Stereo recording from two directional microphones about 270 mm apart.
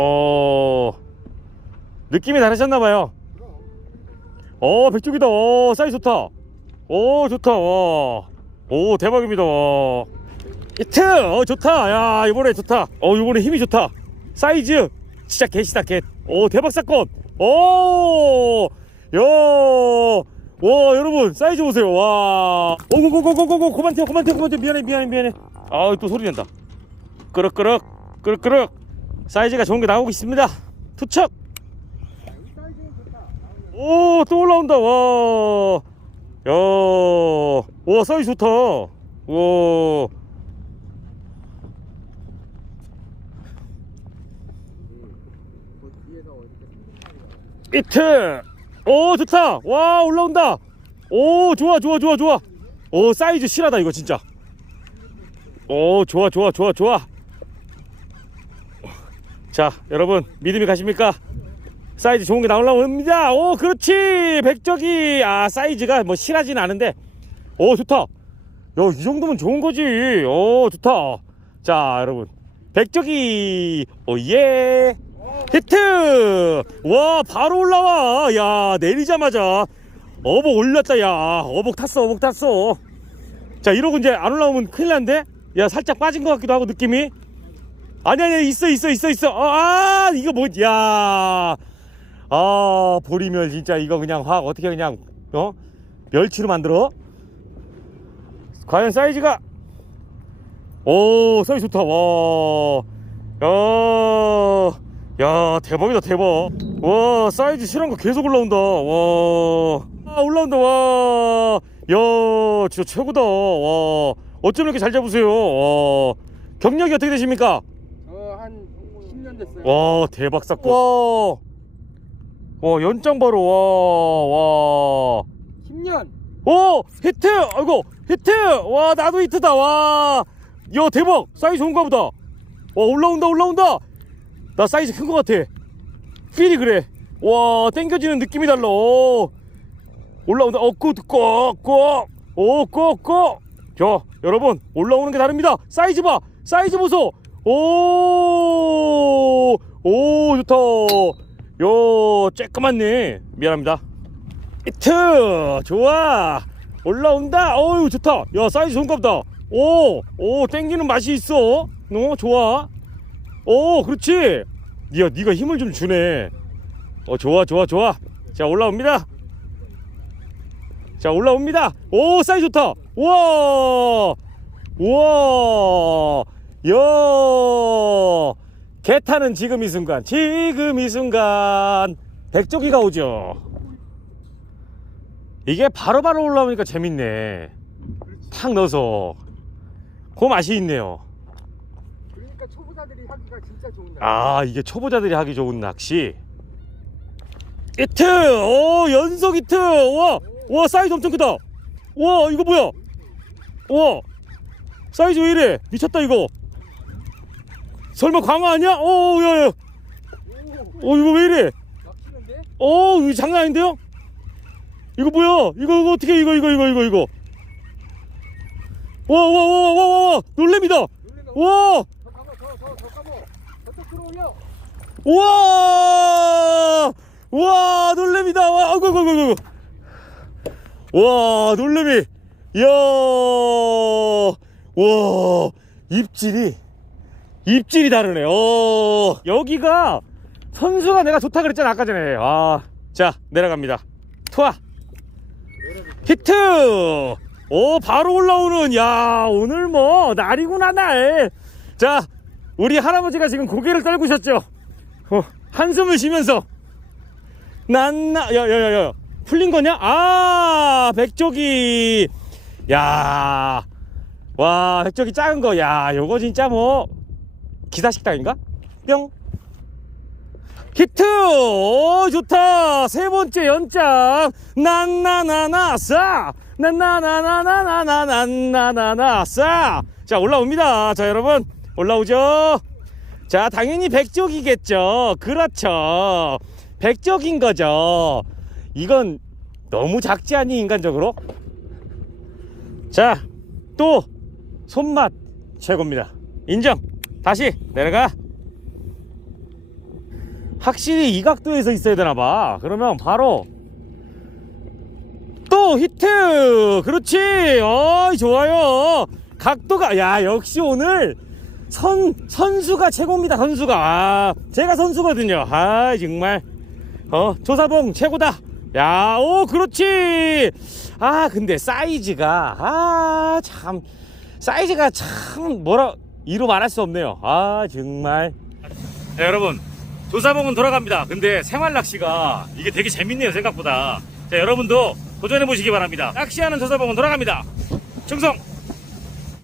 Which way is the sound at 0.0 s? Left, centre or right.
Centre.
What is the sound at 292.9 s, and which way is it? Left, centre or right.
Speech, centre.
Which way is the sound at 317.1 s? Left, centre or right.
Centre.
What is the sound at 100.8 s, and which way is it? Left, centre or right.
Speech, centre.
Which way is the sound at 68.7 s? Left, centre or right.
Centre.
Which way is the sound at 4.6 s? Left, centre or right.
Centre.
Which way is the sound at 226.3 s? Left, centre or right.
Centre.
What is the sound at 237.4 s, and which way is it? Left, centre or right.
Speech, centre.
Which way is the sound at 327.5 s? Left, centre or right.
Centre.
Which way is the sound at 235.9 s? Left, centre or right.
Centre.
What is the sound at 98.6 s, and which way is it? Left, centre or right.
Speech, centre.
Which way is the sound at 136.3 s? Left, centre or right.
Centre.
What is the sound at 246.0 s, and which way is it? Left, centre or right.
Speech, centre.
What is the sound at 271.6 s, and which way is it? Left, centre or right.
Speech, centre.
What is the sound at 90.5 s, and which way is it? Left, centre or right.
Speech, centre.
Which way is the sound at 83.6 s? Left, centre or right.
Centre.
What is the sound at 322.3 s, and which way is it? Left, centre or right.
A man's voice, centre.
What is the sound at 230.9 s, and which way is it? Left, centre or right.
Speech, centre.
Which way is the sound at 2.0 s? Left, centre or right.
Centre.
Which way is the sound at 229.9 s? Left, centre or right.
Centre.